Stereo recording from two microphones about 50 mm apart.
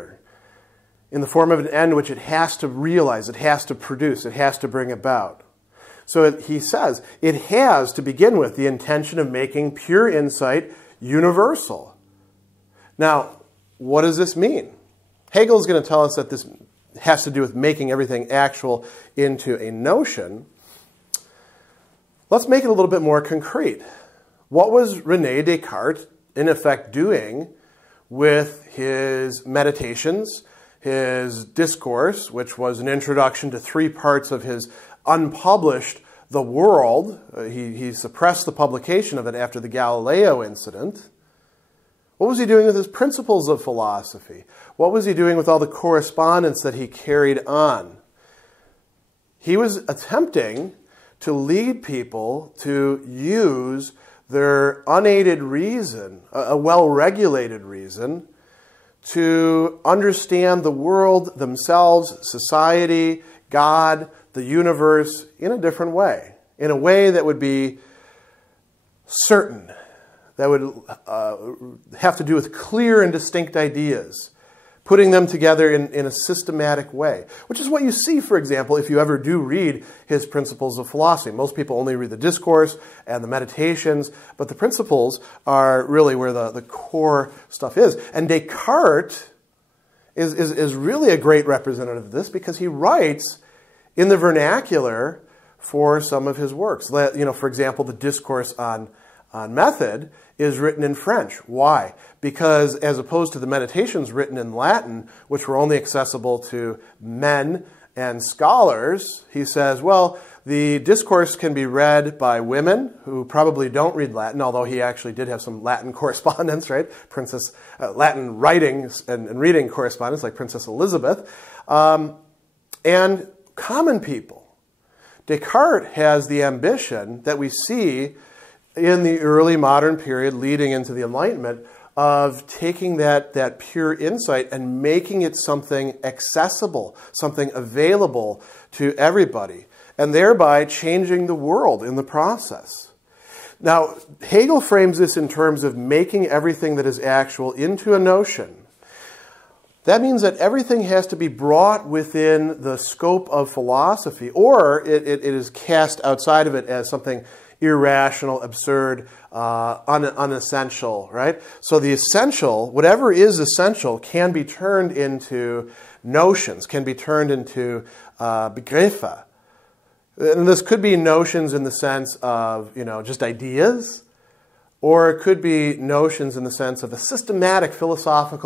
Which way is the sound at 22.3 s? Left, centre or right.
Left.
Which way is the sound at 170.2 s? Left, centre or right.
Left.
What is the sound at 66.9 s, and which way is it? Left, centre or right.
Speech, left.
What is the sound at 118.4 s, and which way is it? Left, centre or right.
A man's voice, left.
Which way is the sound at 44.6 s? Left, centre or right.
Left.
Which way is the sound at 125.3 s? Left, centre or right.
Left.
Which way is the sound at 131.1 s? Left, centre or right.
Left.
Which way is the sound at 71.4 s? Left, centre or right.
Left.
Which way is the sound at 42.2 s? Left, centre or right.
Left.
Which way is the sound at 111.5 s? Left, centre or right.
Left.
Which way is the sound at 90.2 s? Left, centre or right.
Left.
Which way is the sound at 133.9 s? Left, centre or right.
Left.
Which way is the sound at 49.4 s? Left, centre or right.
Left.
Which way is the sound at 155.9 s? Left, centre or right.
Centre.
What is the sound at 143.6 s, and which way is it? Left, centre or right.
Speech, left.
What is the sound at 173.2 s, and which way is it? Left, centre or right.
A man's voice, centre.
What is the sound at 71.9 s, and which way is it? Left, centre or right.
Speech, left.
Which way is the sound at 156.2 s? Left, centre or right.
Left.